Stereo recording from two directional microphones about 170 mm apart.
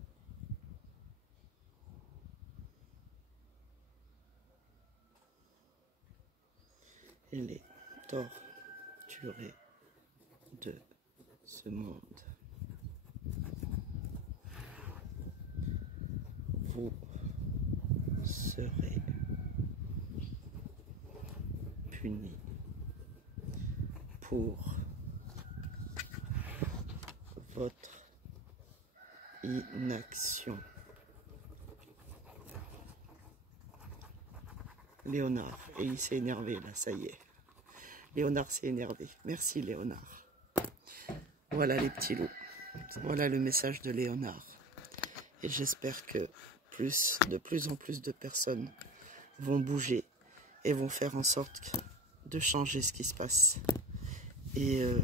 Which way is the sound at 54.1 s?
40° right (ahead or behind).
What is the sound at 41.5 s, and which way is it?
Speech, 60° right (ahead or behind).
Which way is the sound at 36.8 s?
50° right (ahead or behind).